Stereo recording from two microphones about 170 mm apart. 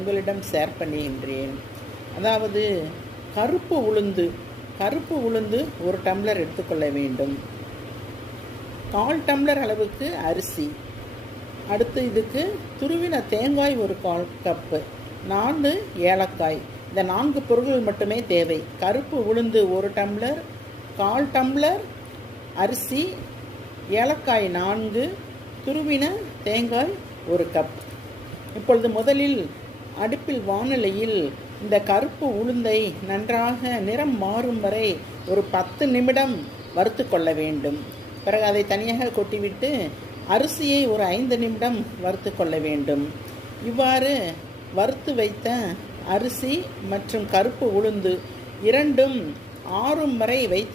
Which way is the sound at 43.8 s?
20° right (ahead or behind).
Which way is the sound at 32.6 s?
20° right (ahead or behind).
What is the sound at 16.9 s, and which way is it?
Speech, 20° right (ahead or behind).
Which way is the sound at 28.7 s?
20° right (ahead or behind).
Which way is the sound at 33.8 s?
20° right (ahead or behind).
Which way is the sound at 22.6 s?
20° right (ahead or behind).